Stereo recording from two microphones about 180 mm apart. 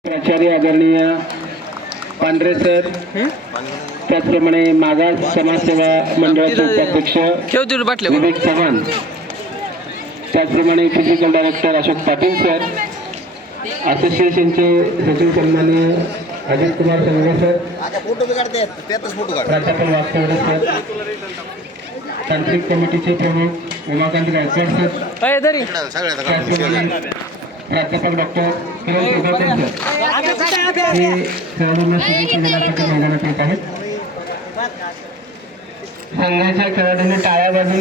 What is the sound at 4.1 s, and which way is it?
A man's voice, 65° right (ahead or behind).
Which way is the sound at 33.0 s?
65° right (ahead or behind).